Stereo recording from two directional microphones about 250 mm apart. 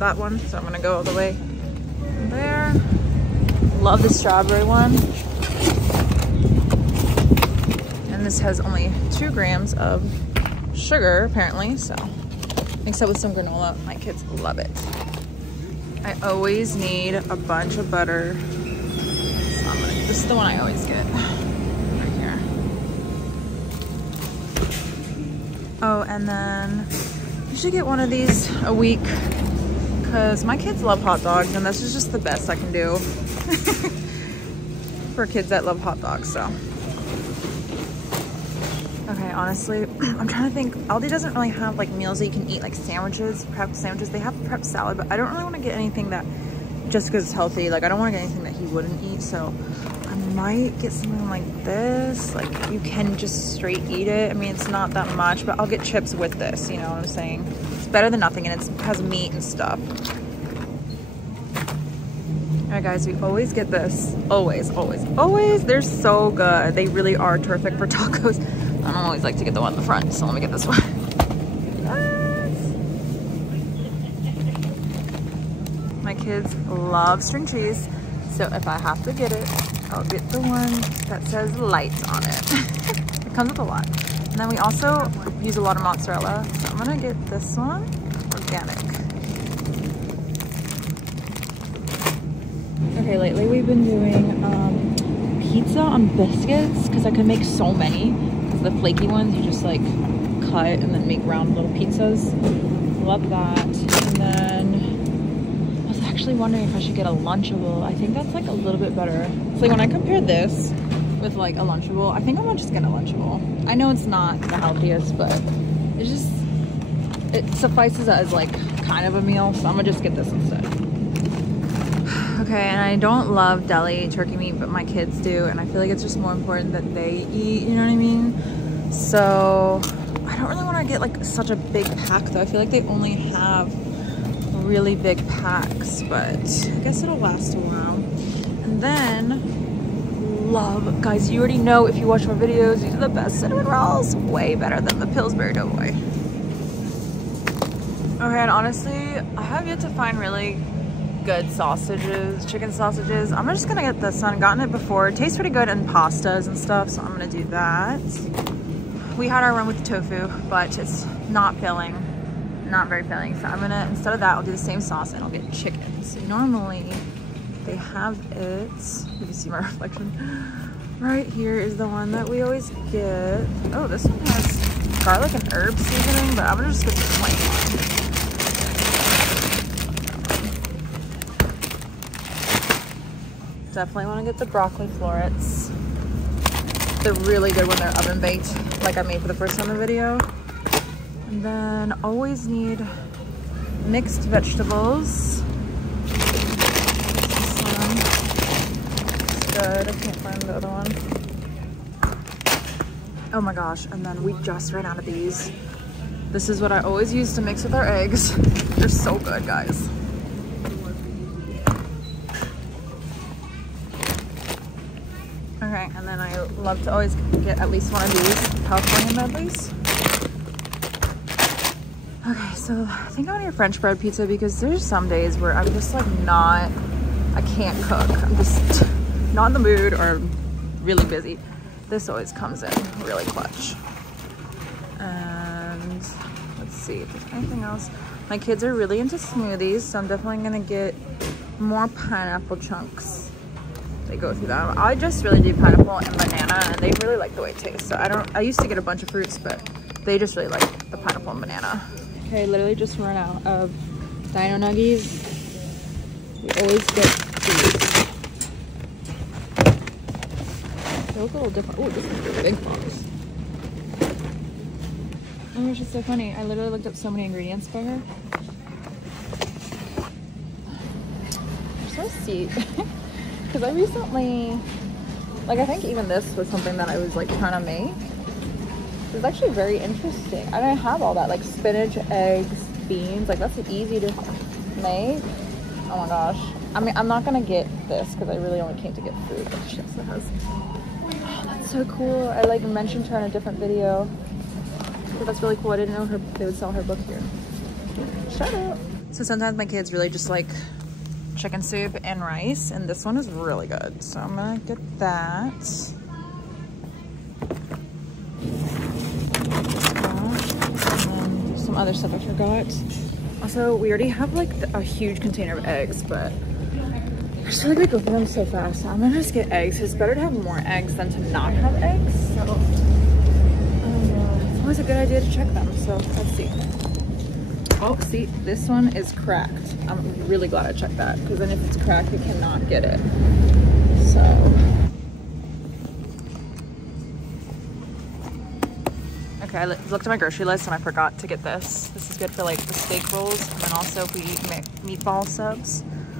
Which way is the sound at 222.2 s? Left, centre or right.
Centre.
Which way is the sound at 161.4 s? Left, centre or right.
Centre.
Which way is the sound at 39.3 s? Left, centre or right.
Centre.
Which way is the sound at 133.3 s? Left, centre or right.
Left.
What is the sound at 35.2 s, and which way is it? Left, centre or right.
Speech, centre.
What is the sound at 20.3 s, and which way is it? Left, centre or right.
Speech, left.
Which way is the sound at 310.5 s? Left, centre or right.
Centre.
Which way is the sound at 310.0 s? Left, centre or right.
Centre.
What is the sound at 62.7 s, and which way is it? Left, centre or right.
A woman's voice, centre.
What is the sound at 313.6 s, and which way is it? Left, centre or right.
A woman's voice, centre.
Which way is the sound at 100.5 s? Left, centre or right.
Centre.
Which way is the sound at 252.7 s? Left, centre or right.
Left.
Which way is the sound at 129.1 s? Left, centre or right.
Centre.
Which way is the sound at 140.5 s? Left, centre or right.
Centre.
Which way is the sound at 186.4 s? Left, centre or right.
Centre.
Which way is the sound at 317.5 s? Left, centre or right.
Right.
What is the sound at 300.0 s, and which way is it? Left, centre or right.
A woman's voice, centre.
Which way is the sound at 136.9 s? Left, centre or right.
Left.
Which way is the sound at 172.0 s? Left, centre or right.
Centre.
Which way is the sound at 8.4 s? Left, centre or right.
Centre.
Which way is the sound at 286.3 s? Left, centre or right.
Centre.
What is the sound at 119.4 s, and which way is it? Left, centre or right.
Speech, right.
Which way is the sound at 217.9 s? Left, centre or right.
Centre.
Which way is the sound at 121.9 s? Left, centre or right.
Centre.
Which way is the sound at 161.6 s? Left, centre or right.
Centre.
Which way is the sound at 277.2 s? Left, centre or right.
Centre.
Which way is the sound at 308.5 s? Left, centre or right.
Left.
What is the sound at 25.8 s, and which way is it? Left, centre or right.
Speech, centre.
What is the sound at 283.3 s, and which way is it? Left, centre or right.
Speech, centre.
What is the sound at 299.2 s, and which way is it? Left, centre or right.
Speech, centre.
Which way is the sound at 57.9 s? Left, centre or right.
Centre.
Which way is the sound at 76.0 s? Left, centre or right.
Centre.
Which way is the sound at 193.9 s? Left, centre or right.
Centre.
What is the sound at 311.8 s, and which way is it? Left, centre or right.
Speech, left.